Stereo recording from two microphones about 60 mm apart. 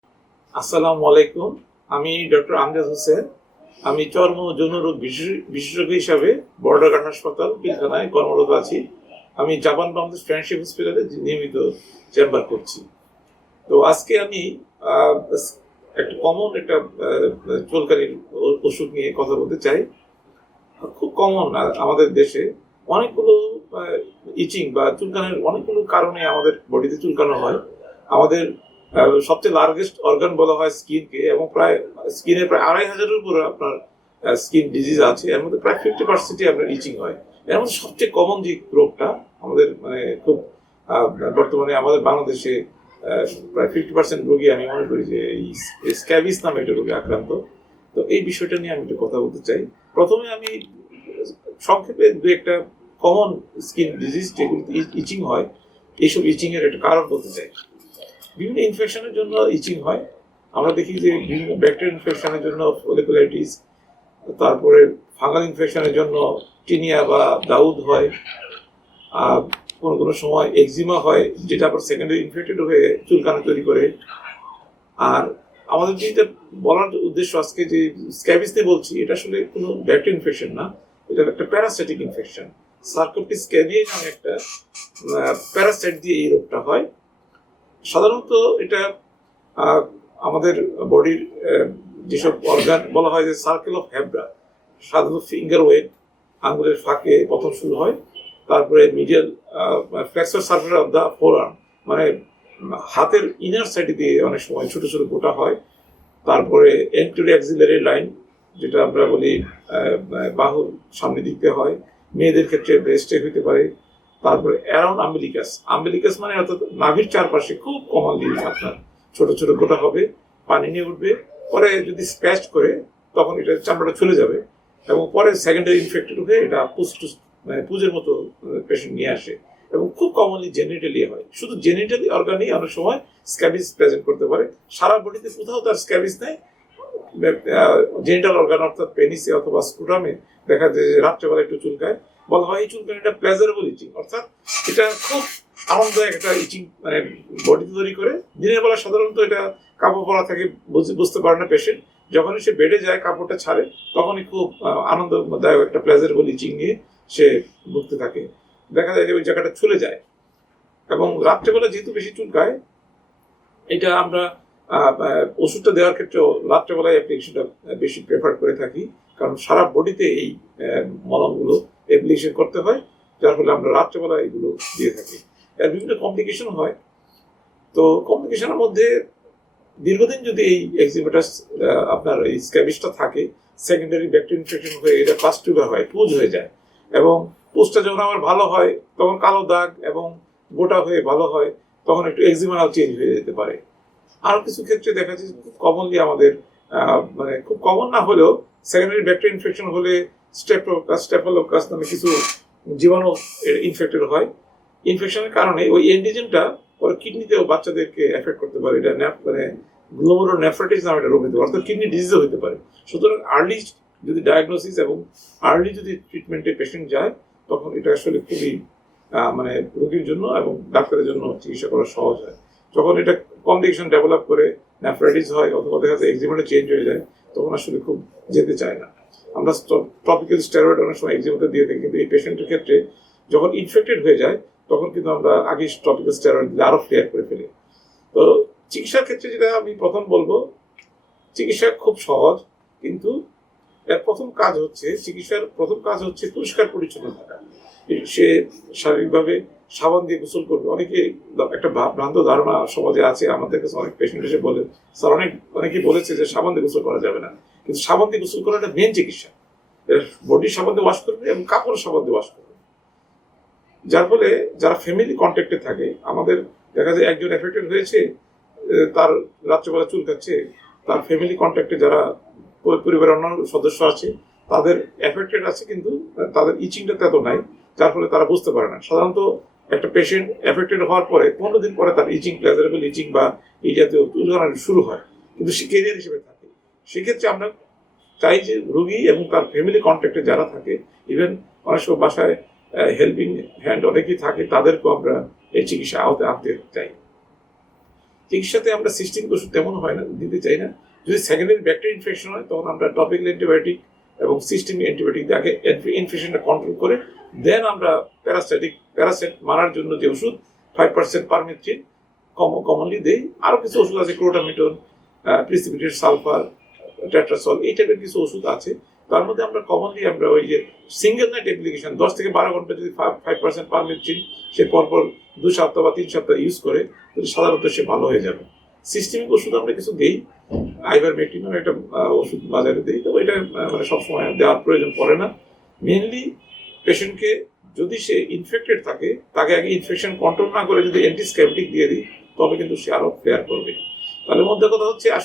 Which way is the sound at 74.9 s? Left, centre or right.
Centre.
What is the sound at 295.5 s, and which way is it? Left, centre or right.
Speech, centre.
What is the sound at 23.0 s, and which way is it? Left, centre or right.
Speech, centre.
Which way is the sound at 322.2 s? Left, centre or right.
Centre.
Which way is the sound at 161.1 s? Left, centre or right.
Centre.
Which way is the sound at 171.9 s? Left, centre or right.
Centre.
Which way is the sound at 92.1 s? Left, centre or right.
Centre.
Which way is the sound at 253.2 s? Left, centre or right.
Centre.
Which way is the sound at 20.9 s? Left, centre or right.
Centre.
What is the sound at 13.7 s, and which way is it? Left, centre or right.
Speech, centre.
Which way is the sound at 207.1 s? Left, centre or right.
Centre.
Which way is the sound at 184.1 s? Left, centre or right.
Centre.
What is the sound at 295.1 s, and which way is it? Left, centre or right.
Speech, centre.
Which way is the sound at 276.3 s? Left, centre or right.
Centre.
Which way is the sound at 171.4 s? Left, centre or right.
Right.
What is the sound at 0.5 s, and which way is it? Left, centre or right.
Speech, centre.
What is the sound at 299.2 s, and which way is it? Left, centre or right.
Speech, centre.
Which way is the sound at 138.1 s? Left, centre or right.
Centre.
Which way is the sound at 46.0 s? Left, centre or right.
Centre.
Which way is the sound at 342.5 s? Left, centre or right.
Centre.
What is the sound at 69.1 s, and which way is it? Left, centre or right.
A man's voice, centre.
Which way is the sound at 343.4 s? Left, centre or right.
Centre.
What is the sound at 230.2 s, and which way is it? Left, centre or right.
Speech, centre.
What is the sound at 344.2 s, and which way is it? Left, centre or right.
Speech, centre.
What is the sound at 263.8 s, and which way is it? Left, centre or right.
Speech, centre.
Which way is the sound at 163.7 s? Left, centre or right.
Centre.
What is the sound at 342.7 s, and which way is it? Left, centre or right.
Speech, centre.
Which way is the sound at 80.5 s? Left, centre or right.
Centre.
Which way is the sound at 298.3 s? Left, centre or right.
Centre.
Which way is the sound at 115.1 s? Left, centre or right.
Centre.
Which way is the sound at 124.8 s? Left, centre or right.
Centre.